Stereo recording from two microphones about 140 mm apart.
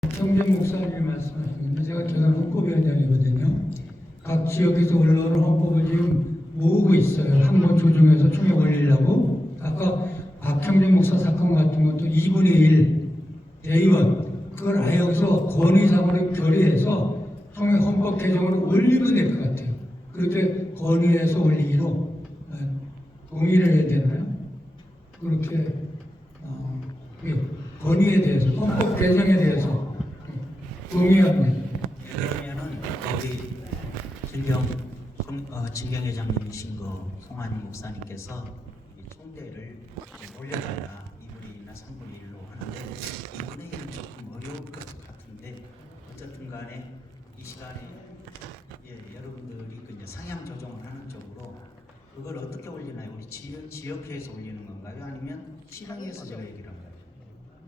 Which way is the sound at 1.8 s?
20° left (ahead or behind).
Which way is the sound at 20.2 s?
15° left (ahead or behind).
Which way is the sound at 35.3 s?
20° left (ahead or behind).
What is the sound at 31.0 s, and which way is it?
A man's voice, 20° left (ahead or behind).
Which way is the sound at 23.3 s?
15° left (ahead or behind).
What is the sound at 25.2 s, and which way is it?
A man's voice, 15° left (ahead or behind).